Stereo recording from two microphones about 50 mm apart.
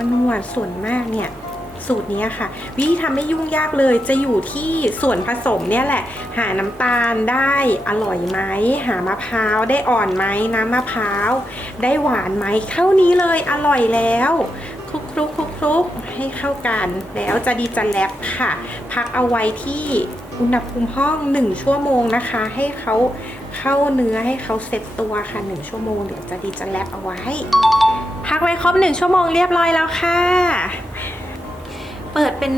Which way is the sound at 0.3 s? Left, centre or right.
Left.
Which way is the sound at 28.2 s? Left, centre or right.
Left.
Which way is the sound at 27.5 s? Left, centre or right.
Centre.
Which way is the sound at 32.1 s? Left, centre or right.
Centre.